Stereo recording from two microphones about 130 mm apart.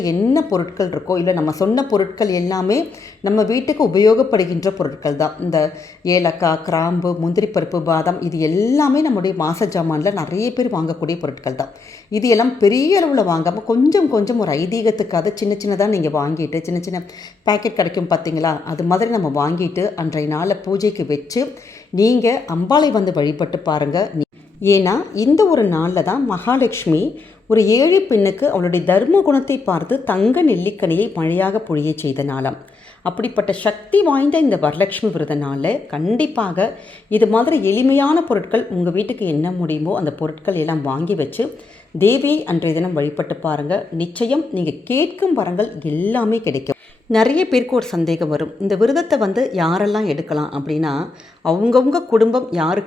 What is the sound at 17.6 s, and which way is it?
Speech, 25° left (ahead or behind).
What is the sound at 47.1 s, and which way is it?
A woman's voice, 5° left (ahead or behind).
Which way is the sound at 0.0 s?
25° left (ahead or behind).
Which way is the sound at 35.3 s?
10° left (ahead or behind).